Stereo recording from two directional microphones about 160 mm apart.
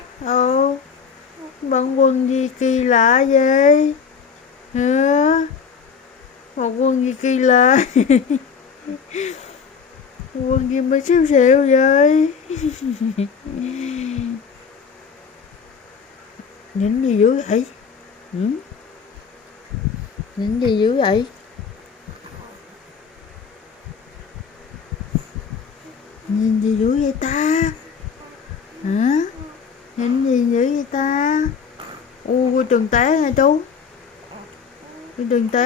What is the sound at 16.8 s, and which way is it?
Speech, 45° left (ahead or behind).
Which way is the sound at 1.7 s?
45° left (ahead or behind).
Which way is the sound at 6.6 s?
45° left (ahead or behind).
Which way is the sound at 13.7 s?
45° left (ahead or behind).